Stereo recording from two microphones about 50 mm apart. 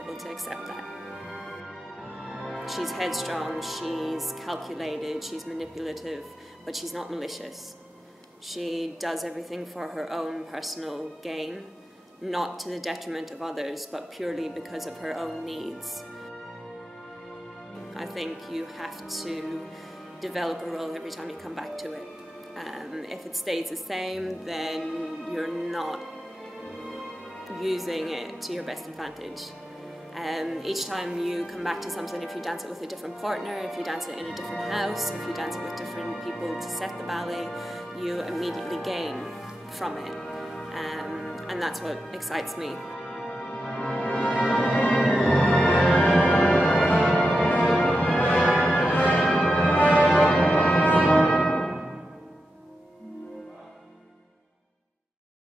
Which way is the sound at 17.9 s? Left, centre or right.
Centre.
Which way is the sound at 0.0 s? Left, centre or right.
Centre.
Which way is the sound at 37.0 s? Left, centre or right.
Centre.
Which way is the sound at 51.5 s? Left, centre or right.
Centre.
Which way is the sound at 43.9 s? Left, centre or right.
Left.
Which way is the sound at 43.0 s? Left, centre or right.
Centre.